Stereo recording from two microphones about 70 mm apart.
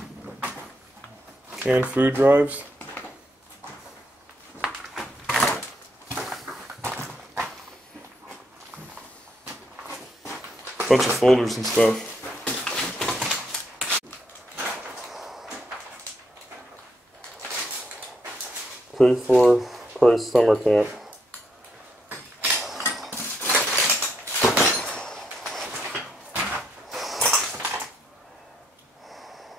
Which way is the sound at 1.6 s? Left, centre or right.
Centre.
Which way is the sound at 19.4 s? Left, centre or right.
Centre.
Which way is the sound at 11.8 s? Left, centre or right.
Centre.